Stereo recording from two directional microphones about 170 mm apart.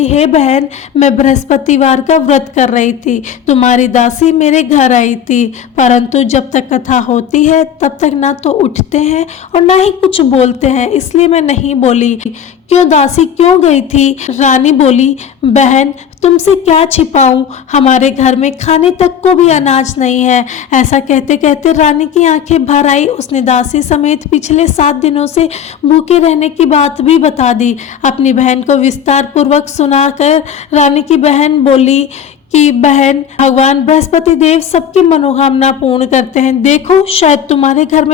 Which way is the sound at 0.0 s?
40° left (ahead or behind).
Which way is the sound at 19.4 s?
40° left (ahead or behind).